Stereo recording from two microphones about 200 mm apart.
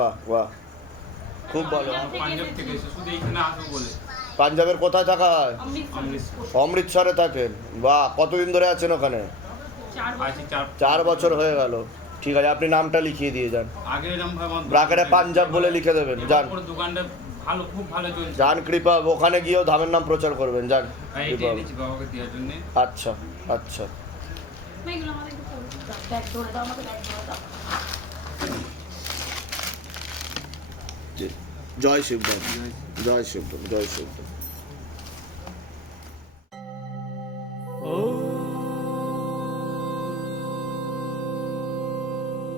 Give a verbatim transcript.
বাহ বাহ, খুব ভালো। পাঞ্জাব থেকে এসে শুধু এখানে আসবো বলে। পাঞ্জাবের কোথায় থাকা হয়? অমৃতসরে থাকেন। বাহ, কতদিন ধরে আছেন ওখানে? চার বছর হয়ে গেল। ঠিক আছে, আপনি নামটা লিখিয়ে দিয়ে যান। ব্রাকেটে পাঞ্জাব বলে লিখে দেবেন। যান, দোকানটা ভালো, খুব ভালো চলছে। যান কৃপা, ওখানে গিয়েও ধামের নাম প্রচার করবেন। যান। আচ্ছা আচ্ছা, জয় শিব, জয় শিব, জয় শিব। ও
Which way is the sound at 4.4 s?
40° right (ahead or behind).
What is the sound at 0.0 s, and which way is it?
Speech, 30° right (ahead or behind).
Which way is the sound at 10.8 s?
40° right (ahead or behind).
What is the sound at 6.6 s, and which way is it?
A man's voice, 35° right (ahead or behind).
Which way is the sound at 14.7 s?
40° right (ahead or behind).